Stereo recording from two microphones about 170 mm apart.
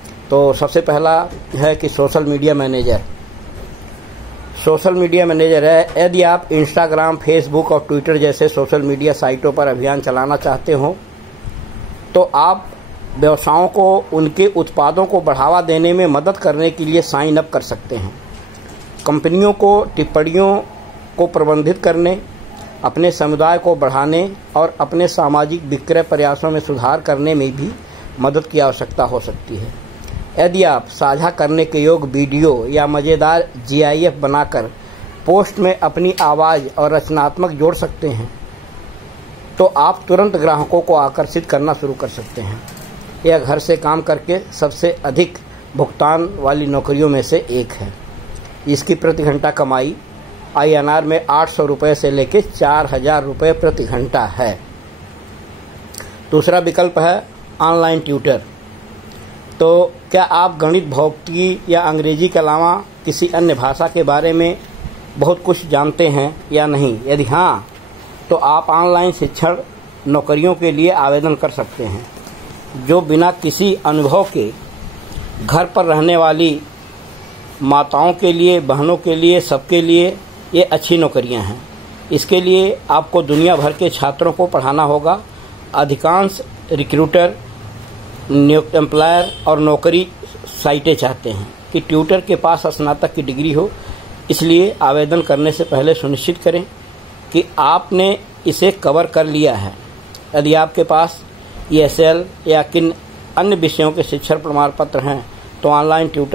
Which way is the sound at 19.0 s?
20° right (ahead or behind).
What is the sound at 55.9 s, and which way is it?
Speech, 25° right (ahead or behind).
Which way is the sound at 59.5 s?
25° right (ahead or behind).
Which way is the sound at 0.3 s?
25° right (ahead or behind).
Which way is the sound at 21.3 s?
20° right (ahead or behind).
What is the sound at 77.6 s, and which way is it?
Speech, 30° right (ahead or behind).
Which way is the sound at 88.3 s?
30° right (ahead or behind).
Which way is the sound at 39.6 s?
25° right (ahead or behind).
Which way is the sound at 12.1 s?
25° right (ahead or behind).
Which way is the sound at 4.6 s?
25° right (ahead or behind).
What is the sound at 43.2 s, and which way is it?
Speech, 25° right (ahead or behind).